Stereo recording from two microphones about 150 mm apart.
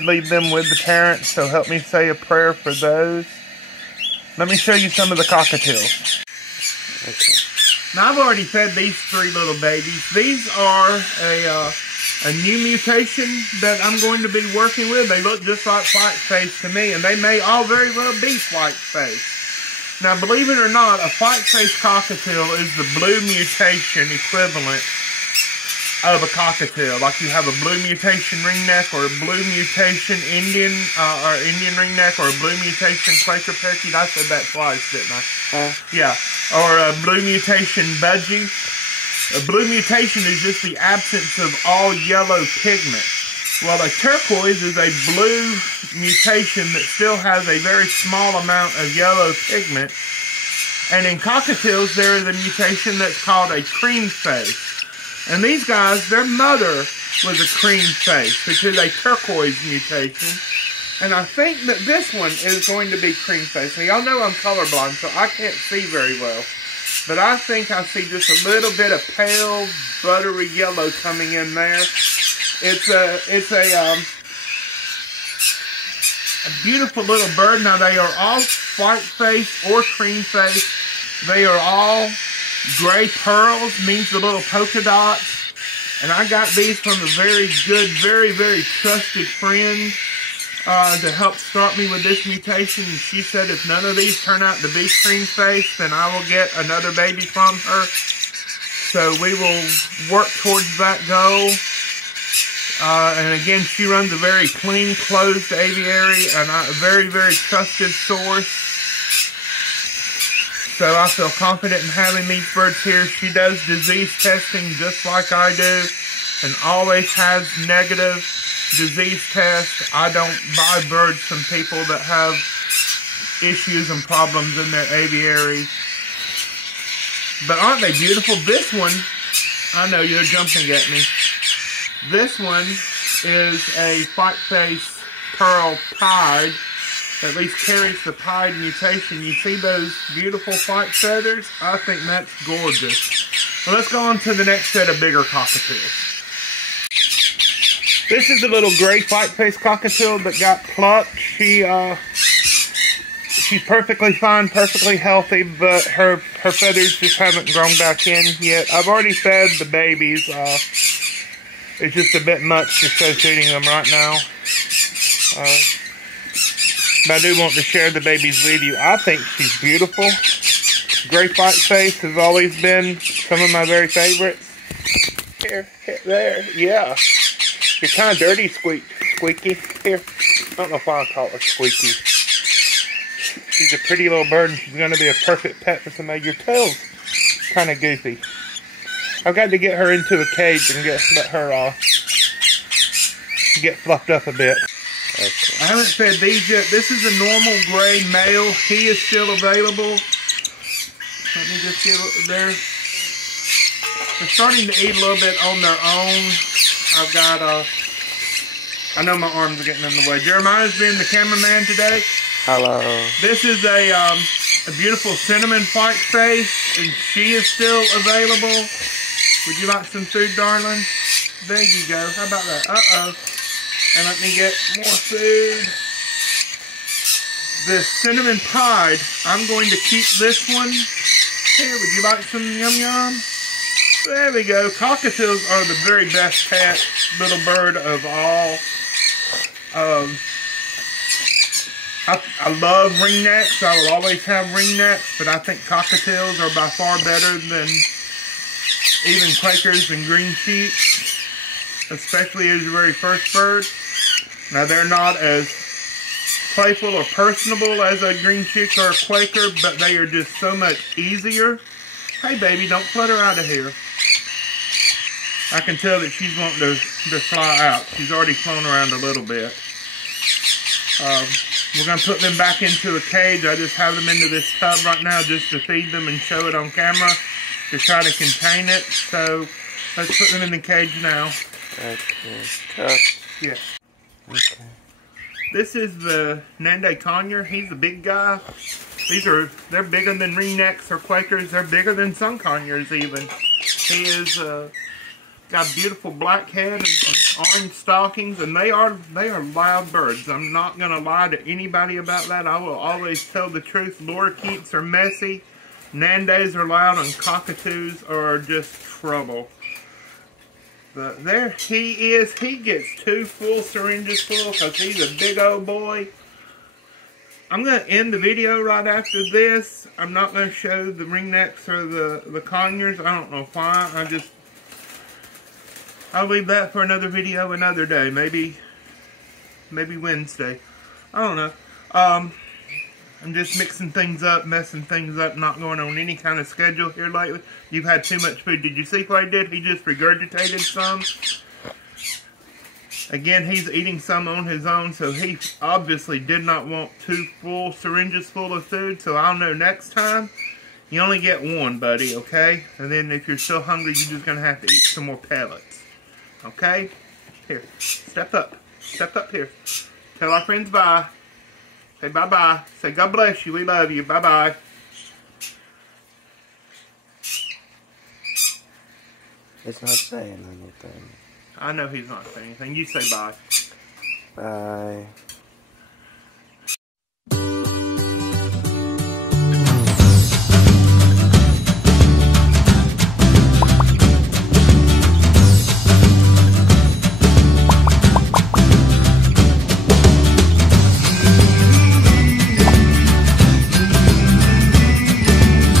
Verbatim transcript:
leave them with the parents, so help me say a prayer for those. Let me show you some of the cockatiels. Okay. Now, I've already fed these three little babies. These are a, uh, a new mutation that I'm going to be working with. They look just like whiteface to me, and they may all very well be whiteface. Now, believe it or not, a whiteface cockatiel is the blue mutation equivalent of a cockatiel. Like you have a blue mutation ringneck, or a blue mutation Indian, uh, or Indian ringneck, or a blue mutation Quaker parakeet. I said that twice, didn't I? Uh, yeah. Or a blue mutation budgie. A blue mutation is just the absence of all yellow pigment. Well, a turquoise is a blue mutation that still has a very small amount of yellow pigment. And in cockatiels, there is a mutation that's called a cream face. And these guys, their mother was a cream face, which is a turquoise mutation. And I think that this one is going to be cream face. Now, y'all know I'm colorblind, so I can't see very well. But I think I see just a little bit of pale, buttery yellow coming in there. It's a, it's a, um, a beautiful little bird. Now, they are all white face or cream face. They are all gray pearls, means the little polka dots. And I got these from a very good, very, very trusted friend uh, to help start me with this mutation. And she said if none of these turn out to be cream face, then I will get another baby from her. So we will work towards that goal. Uh, and again, she runs a very clean, closed aviary, and a very, very trusted source. So I feel confident in having these birds here. She does disease testing just like I do, and always has negative disease tests. I don't buy birds from people that have issues and problems in their aviary. But aren't they beautiful? This one, I know you're jumping at me. This one is a white-face pearl pied, at least carries the pied mutation. You see those beautiful white feathers? I think that's gorgeous. Well, let's go on to the next set of bigger cockatiels. This is a little gray white-faced cockatiel that got plucked. She, uh, she's perfectly fine, perfectly healthy, but her, her feathers just haven't grown back in yet. I've already fed the babies. Uh, It's just a bit much to show feeding them right now. Uh, but I do want to share the babies with you. I think she's beautiful. Gray white face has always been some of my very favorites. Here, here, there, yeah. You're kind of dirty, Squeak, Squeaky. Here, I don't know why I call her Squeaky. She's a pretty little bird, and she's going to be a perfect pet for somebody. Your tail's kind of goofy. I've got to get her into a cage and get let her uh, get fluffed up a bit. Okay. I haven't fed these yet. This is a normal gray male. He is still available. Let me just get there. They're starting to eat a little bit on their own. I've got uh, I know my arms are getting in the way. Jeremiah's being the cameraman today. Hello. This is a, um, a beautiful cinnamon fight face, and she is still available. Would you like some food, darling? There you go. How about that? Uh-oh. And let me get more food. This cinnamon pied, I'm going to keep this one. Here, would you like some yum-yum? There we go. Cockatoos are the very best pet little bird of all. Um, I, I love ringnecks. I will always have ringnecks, but I think cockatoos are by far better than even Quakers and green sheets, especially as your very first bird. Now, they're not as playful or personable as a green chick or a Quaker, but they are just so much easier. Hey, baby, don't flutter out of here. I can tell that she's wanting to, to fly out. She's already flown around a little bit. Um, we're going to put them back into a cage. I just have them into this tub right now just to feed them and show it on camera to try to contain it. So let's put them in the cage now. Okay. Yes. Okay. This is the Nande Conure. He's the big guy. These are, they're bigger than ringnecks or Quakers. They're bigger than sun conures even. He is, uh, got a beautiful black head and orange stockings, and they are they are loud birds. I'm not going to lie to anybody about that. I will always tell the truth. Lorikeets are messy, Nandes are loud, and cockatoos are just trouble. But there he is. He gets two full syringes full because he's a big old boy. I'm going to end the video right after this. I'm not going to show the ringnecks or the, the conures. I don't know why. I just... I'll leave that for another video another day. Maybe, maybe Wednesday. I don't know. Um, I'm just mixing things up, messing things up, not going on any kind of schedule here lately. You've had too much food. Did you see what I did? He just regurgitated some. Again, he's eating some on his own, so he obviously did not want two full syringes full of food. So I'll know next time. You only get one, buddy, okay? And then if you're still hungry, you're just going to have to eat some more pellets. Okay? Here. Step up. Step up here. Tell our friends bye. Say bye-bye. Say God bless you. We love you. Bye-bye. It's not saying anything. I know he's not saying anything. You say bye. Bye.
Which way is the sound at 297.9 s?
35° left (ahead or behind).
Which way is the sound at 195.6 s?
25° left (ahead or behind).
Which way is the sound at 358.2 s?
30° left (ahead or behind).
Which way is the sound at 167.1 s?
5° left (ahead or behind).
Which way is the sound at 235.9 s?
20° left (ahead or behind).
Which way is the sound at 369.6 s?
20° left (ahead or behind).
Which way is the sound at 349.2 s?
25° left (ahead or behind).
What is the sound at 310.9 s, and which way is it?
Speech, 30° left (ahead or behind).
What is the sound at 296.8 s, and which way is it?
Squawk, 10° left (ahead or behind).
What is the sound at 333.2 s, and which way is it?
Speech, 20° left (ahead or behind).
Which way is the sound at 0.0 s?
Centre (ahead or behind).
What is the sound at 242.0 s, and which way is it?
Speech, 15° left (ahead or behind).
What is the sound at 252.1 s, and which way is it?
Speech, 20° left (ahead or behind).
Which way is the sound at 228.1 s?
20° left (ahead or behind).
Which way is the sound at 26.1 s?
15° left (ahead or behind).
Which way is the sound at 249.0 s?
25° left (ahead or behind).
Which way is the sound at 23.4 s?
10° left (ahead or behind).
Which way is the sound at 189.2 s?
Centre (ahead or behind).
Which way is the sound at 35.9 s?
20° left (ahead or behind).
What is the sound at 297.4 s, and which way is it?
Speech, 15° left (ahead or behind).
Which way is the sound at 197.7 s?
30° left (ahead or behind).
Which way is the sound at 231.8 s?
5° left (ahead or behind).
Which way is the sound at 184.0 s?
10° left (ahead or behind).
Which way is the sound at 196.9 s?
15° left (ahead or behind).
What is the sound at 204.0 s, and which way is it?
Speech, 35° left (ahead or behind).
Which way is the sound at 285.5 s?
25° left (ahead or behind).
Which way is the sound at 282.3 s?
15° left (ahead or behind).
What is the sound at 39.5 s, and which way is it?
Speech, 20° left (ahead or behind).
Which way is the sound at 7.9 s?
20° left (ahead or behind).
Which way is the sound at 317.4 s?
35° left (ahead or behind).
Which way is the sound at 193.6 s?
5° left (ahead or behind).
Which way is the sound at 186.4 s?
5° left (ahead or behind).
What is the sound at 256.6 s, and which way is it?
Speech, 20° left (ahead or behind).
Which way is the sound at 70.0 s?
20° left (ahead or behind).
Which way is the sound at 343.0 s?
25° left (ahead or behind).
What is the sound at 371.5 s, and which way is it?
Speech, 20° left (ahead or behind).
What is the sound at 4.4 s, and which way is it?
Speech, 5° left (ahead or behind).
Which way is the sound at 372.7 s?
30° left (ahead or behind).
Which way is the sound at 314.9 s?
50° left (ahead or behind).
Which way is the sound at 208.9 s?
25° left (ahead or behind).